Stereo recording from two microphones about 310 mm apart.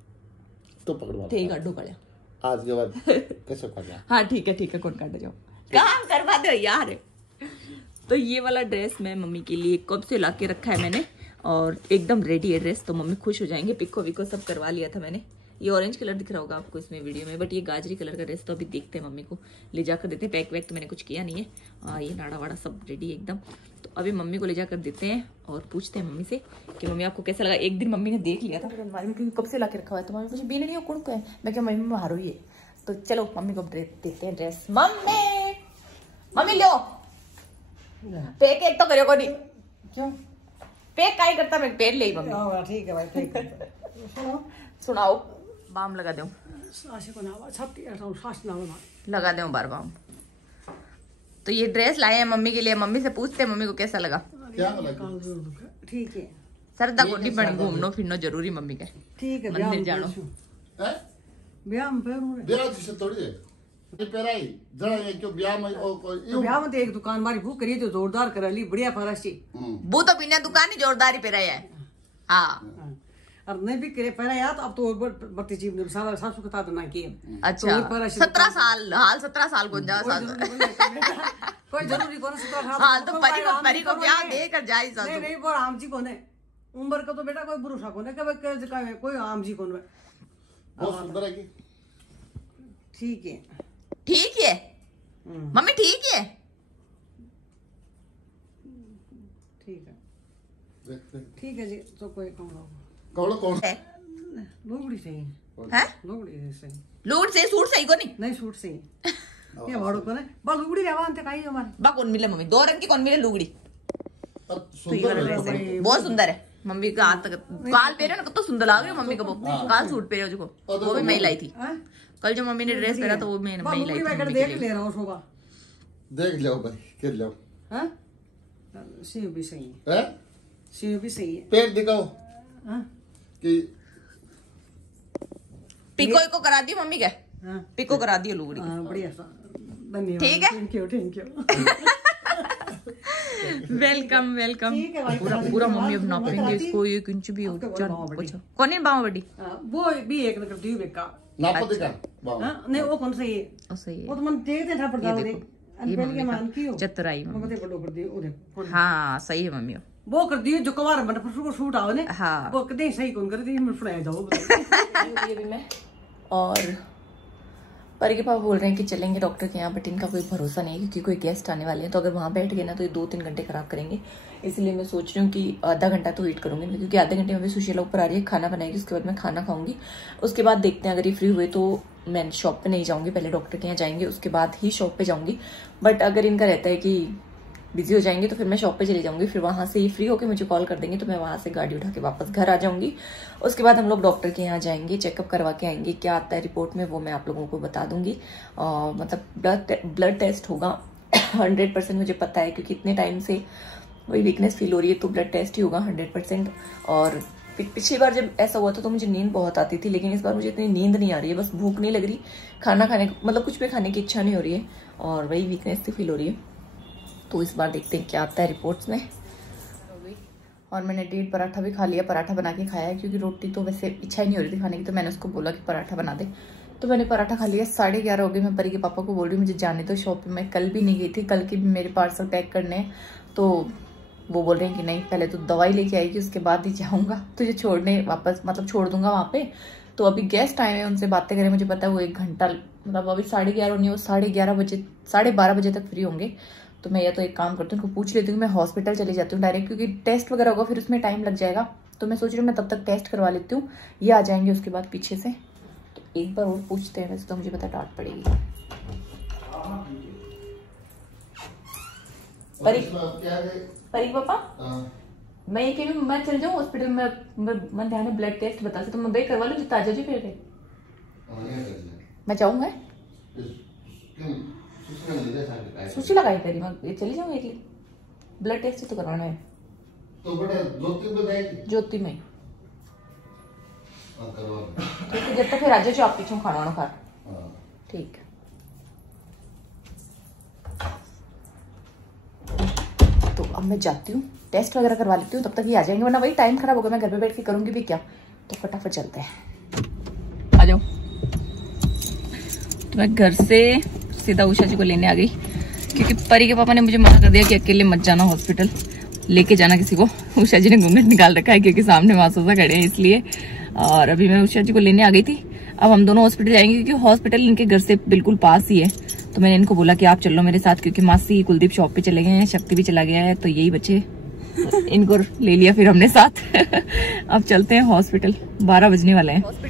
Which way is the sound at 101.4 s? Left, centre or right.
Centre.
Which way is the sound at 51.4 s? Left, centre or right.
Centre.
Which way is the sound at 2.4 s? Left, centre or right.
Centre.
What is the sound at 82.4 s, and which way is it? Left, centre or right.
A woman's voice, centre.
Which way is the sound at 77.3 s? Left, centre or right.
Centre.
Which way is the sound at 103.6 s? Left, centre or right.
Centre.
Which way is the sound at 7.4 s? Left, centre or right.
Centre.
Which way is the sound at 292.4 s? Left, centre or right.
Centre.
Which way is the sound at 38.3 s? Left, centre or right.
Centre.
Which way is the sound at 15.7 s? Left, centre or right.
Centre.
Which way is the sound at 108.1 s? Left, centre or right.
Centre.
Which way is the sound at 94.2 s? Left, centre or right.
Centre.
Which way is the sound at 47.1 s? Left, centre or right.
Centre.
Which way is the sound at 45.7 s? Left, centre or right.
Centre.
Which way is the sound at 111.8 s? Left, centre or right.
Right.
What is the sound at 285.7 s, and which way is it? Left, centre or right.
Speech, centre.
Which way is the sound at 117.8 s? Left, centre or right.
Centre.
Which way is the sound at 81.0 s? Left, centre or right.
Centre.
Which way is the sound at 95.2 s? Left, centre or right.
Centre.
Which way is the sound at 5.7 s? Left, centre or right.
Centre.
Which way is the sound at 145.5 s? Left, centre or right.
Centre.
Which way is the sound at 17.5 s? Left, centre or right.
Centre.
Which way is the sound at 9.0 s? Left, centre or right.
Centre.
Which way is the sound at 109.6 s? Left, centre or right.
Centre.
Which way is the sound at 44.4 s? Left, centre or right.
Centre.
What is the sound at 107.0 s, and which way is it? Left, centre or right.
A woman's voice, centre.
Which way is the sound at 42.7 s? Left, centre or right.
Left.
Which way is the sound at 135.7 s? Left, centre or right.
Centre.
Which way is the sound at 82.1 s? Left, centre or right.
Centre.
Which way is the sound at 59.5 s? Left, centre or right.
Centre.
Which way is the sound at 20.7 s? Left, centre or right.
Centre.